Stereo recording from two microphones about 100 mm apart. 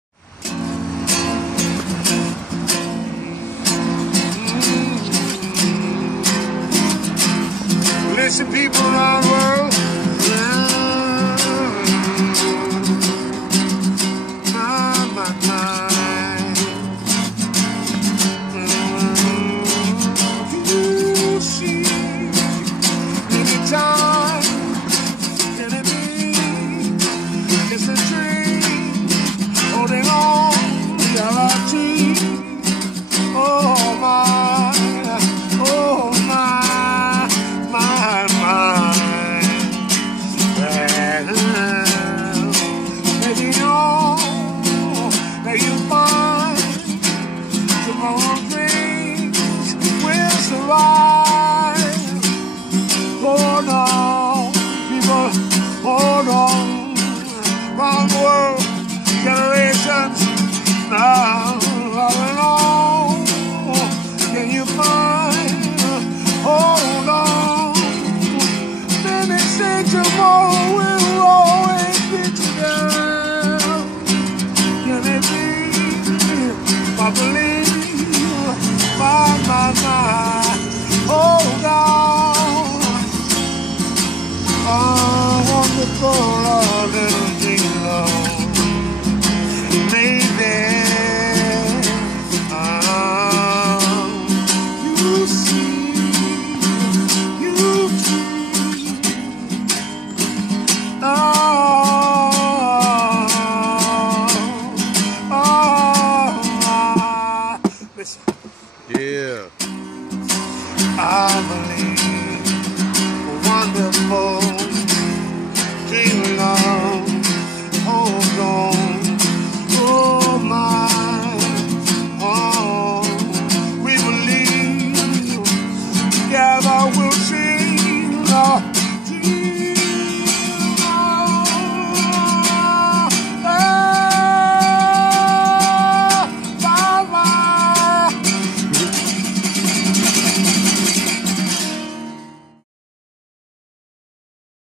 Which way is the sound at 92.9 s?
25° left (ahead or behind).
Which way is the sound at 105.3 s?
30° left (ahead or behind).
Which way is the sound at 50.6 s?
30° left (ahead or behind).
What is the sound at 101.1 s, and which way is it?
Music, 25° left (ahead or behind).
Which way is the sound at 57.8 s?
35° left (ahead or behind).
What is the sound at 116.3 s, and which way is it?
Music, 25° left (ahead or behind).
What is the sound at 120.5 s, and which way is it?
Music, 35° left (ahead or behind).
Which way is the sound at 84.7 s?
25° left (ahead or behind).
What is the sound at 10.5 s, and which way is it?
Music, 25° left (ahead or behind).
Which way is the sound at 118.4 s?
30° left (ahead or behind).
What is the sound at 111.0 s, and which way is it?
Music, 30° left (ahead or behind).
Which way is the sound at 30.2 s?
35° left (ahead or behind).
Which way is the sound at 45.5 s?
30° left (ahead or behind).